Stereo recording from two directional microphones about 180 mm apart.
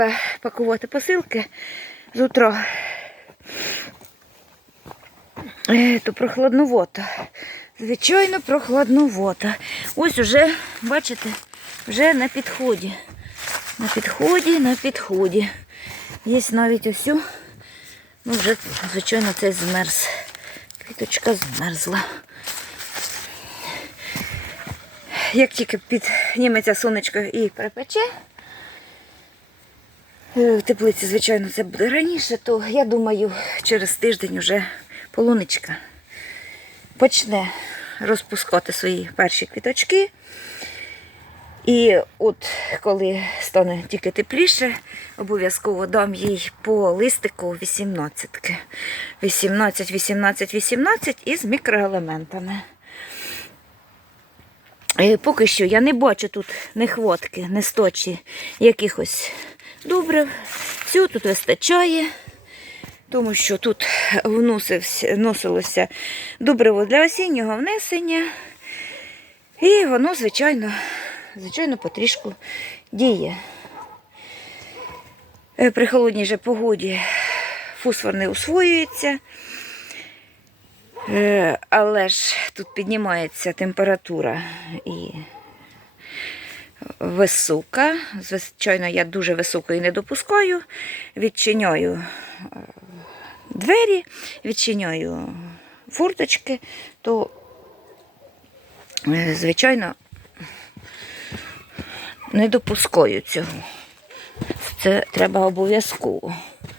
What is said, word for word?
Пакувати посилки з утра, то прохладновато. Звичайно, прохладновато. Ось уже, бачите, вже на підході. На підході, на підході. Є навіть ось, ну вже, звичайно, цей змерз. Квіточка змерзла. Як тільки підніметься сонечко і припече, в теплиці, звичайно, це буде раніше, то, я думаю, через тиждень вже полуничка почне розпускати свої перші квіточки. І от коли стане тільки тепліше, обов'язково дам їй по листику вісімнадцятки. вісімнадцять, вісімнадцять, вісімнадцять із мікроелементами. І поки що я не бачу тут нехватки, нестачі якихось добрив. Всього тут вистачає, тому що тут вносилося добриво для осіннього внесення. І воно, звичайно, звичайно, потрішку діє. При холодній же погоді фосфор не усвоюється, але ж тут піднімається температура і висока. Звичайно, я дуже високої не допускаю. Відчиняю двері, відчиняю форточки, то, звичайно, не допускаю цього. Це треба обов'язково.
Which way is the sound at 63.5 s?
Centre (ahead or behind).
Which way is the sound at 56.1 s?
15° right (ahead or behind).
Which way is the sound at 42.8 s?
15° left (ahead or behind).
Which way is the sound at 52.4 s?
10° left (ahead or behind).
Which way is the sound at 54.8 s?
10° left (ahead or behind).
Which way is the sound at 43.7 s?
5° left (ahead or behind).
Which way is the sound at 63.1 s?
15° right (ahead or behind).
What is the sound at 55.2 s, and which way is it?
Speech, 5° right (ahead or behind).